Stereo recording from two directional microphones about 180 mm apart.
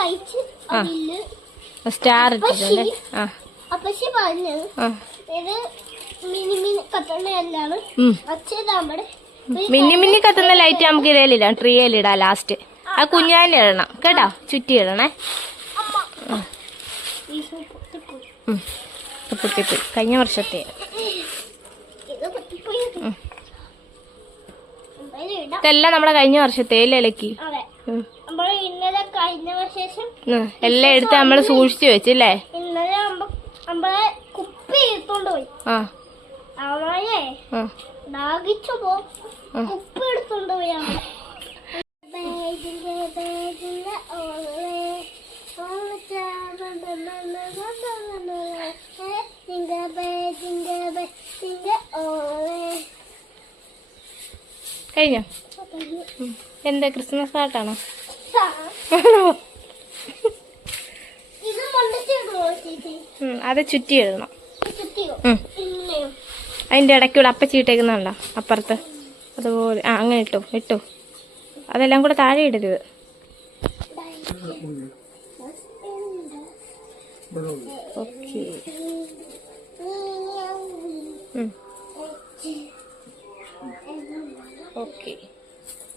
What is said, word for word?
Star ഇട്ടിട്ടല്ലേ? ആ അപ്പച്ചി പറഞ്ഞു ഇത് മിനി മിനി കത്തുന്നതല്ലാണ്. മിന്നി മിന്നി കത്തുന്ന ലൈറ്റ് നമുക്ക് ഇടയിലിടാം, ട്രീയിലിടാം ലാസ്റ്റ്. ആ കുഞ്ഞാലി ഇടണം കേട്ടോ, ചുറ്റി ഇടണേ. പൊട്ടിപ്പോയി, കഴിഞ്ഞ വർഷത്തെ. ഇതെല്ലാം നമ്മുടെ കഴിഞ്ഞ വർഷത്തെ ഇലക്കി എല്ലാം എടുത്ത് നമ്മള് സൂക്ഷിച്ചു വെച്ചല്ലേ. ആ കഴിഞ്ഞോ? എന്താ ക്രിസ്മസ് പാട്ടാണോ? അത് ചുറ്റി എഴുതണം. അതിന്റെ ഇടയ്ക്കൂടെ അപ്പച്ചി ഇട്ടേക്കുന്നുണ്ടോ അപ്പുറത്ത്? അതുപോലെ ആ അങ്ങനെ ഇട്ടോ ഇട്ടോ. അതെല്ലാം കൂടെ താഴെ ഇടരുത്. Okay okay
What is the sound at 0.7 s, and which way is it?
A woman's voice, 20° left (ahead or behind).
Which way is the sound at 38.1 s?
10° left (ahead or behind).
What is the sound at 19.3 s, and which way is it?
A woman's voice, 10° left (ahead or behind).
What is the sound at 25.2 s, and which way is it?
A woman's voice, centre (ahead or behind).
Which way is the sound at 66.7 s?
10° left (ahead or behind).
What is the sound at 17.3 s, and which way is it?
Speech, 20° left (ahead or behind).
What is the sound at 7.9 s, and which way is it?
A woman's voice, 25° left (ahead or behind).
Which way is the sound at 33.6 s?
10° left (ahead or behind).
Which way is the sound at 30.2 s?
5° left (ahead or behind).